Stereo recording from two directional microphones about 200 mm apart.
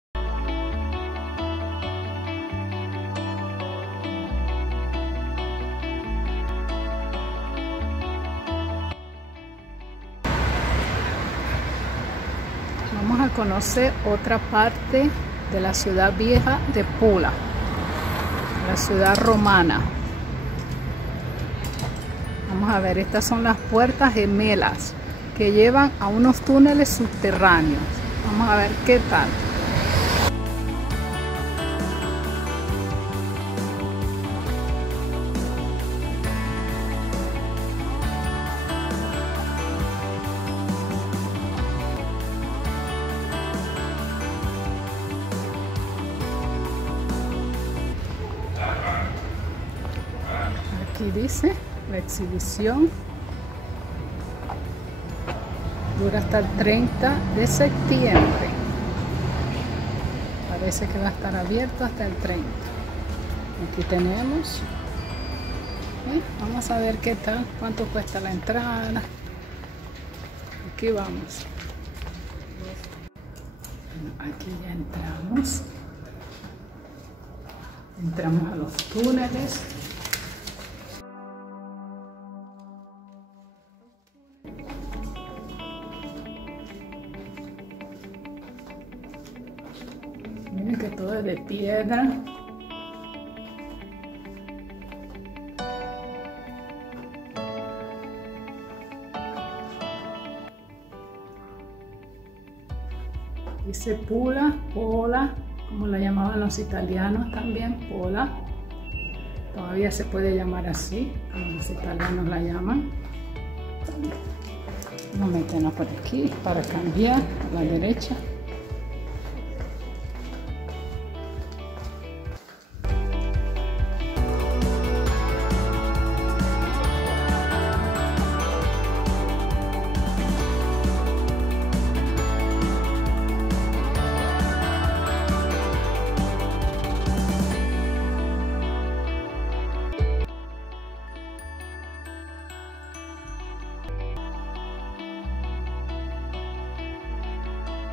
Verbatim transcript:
Vamos a conocer otra parte de la ciudad vieja de Pula, la ciudad romana. Vamos a ver, estas son las puertas gemelas que llevan a unos túneles subterráneos. Vamos a ver qué tal. Aquí dice la exhibición dura hasta el treinta de septiembre. Parece que va a estar abierto hasta el treinta. Aquí tenemos. ¿Eh? Vamos a ver qué tal, cuánto cuesta la entrada. Aquí vamos. Bueno, aquí ya entramos. Entramos a los túneles. Miren que todo es de piedra. Dice Pula, Pola, como la llamaban los italianos también, Pola. Todavía se puede llamar así, como los italianos la llaman. Vamos a meternos por aquí para cambiar a la derecha.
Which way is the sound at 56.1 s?
15° right (ahead or behind).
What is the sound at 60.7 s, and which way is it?
Speech, 20° right (ahead or behind).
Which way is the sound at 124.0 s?
Centre (ahead or behind).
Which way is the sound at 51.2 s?
15° right (ahead or behind).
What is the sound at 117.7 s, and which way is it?
Speech, 20° right (ahead or behind).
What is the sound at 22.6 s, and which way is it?
Speech, 10° right (ahead or behind).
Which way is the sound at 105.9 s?
15° right (ahead or behind).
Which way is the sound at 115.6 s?
20° right (ahead or behind).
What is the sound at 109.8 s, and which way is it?
A woman's voice, 10° right (ahead or behind).